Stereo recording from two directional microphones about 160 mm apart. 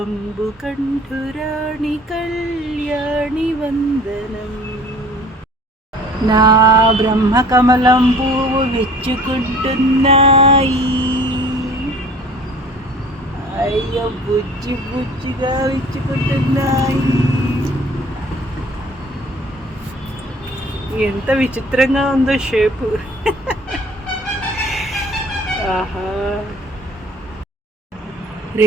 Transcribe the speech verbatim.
അമ്പു കണ്ഠുരാണി കല്യാണി വന്ദനം. నా బ్రహ్మకమలం పువ్వు విచ్చుకుంటున్నాయి. అయ్యో బుజ్జి బుజ్జిగా విచ్చుకుంటున్నాయి. ఎంత విచిత్రంగా ఉందో షేపు. ఆహా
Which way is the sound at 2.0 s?
Centre (ahead or behind).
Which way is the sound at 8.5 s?
30° right (ahead or behind).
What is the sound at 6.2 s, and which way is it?
Speech, 25° right (ahead or behind).